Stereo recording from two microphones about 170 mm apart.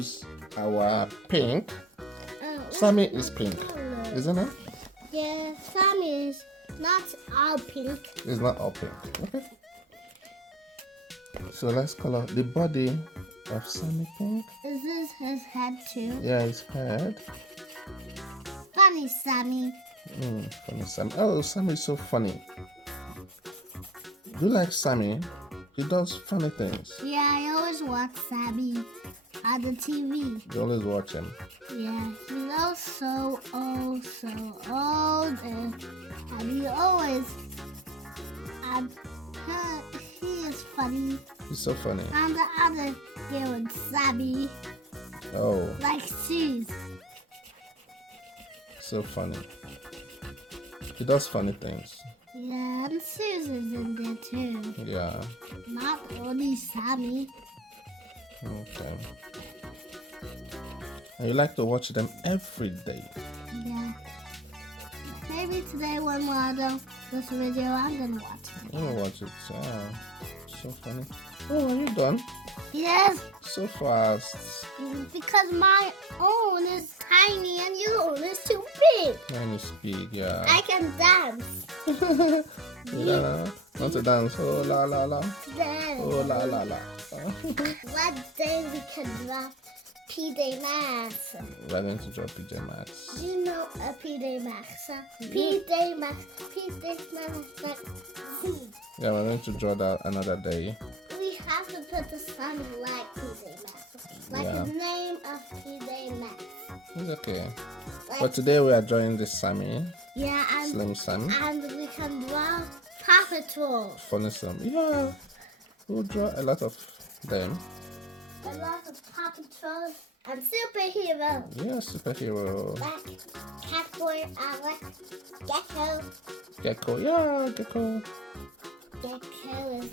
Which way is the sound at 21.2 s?
20° left (ahead or behind).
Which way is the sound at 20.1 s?
Centre (ahead or behind).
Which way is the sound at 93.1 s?
Centre (ahead or behind).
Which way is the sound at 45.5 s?
Centre (ahead or behind).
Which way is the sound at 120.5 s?
45° right (ahead or behind).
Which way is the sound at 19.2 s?
45° right (ahead or behind).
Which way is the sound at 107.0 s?
35° left (ahead or behind).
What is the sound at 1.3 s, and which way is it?
Music, 10° left (ahead or behind).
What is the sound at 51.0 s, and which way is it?
Speech, 35° left (ahead or behind).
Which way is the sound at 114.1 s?
35° left (ahead or behind).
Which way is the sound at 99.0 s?
35° left (ahead or behind).